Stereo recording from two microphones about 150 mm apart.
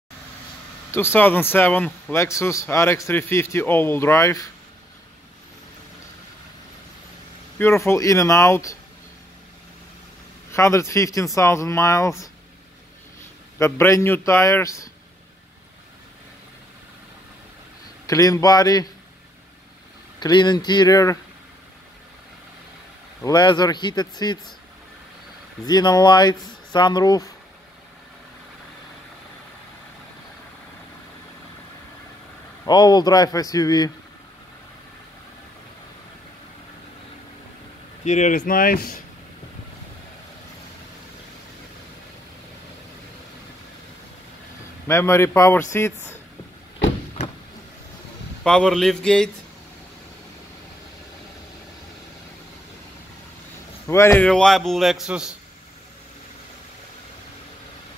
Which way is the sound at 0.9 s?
15° left (ahead or behind).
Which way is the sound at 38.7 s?
80° left.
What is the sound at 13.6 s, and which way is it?
A man's voice, 15° left (ahead or behind).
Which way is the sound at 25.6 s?
25° left (ahead or behind).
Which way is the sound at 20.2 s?
30° left (ahead or behind).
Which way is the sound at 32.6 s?
25° left (ahead or behind).